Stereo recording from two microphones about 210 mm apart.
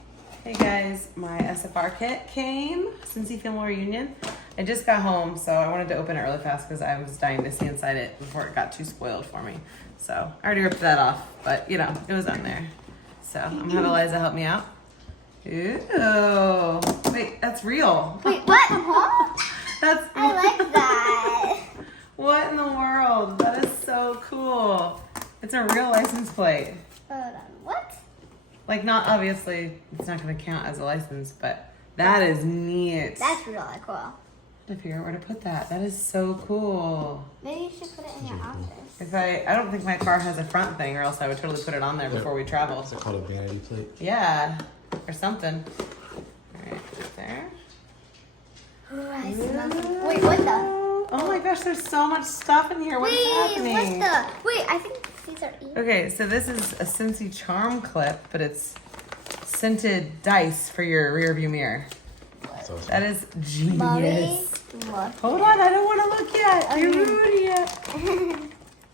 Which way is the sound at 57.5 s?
35° left (ahead or behind).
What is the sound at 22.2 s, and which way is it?
Speech, 45° left (ahead or behind).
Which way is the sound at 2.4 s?
30° left (ahead or behind).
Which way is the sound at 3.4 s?
40° left (ahead or behind).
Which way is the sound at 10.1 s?
45° left (ahead or behind).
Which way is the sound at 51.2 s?
Centre (ahead or behind).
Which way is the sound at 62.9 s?
40° left (ahead or behind).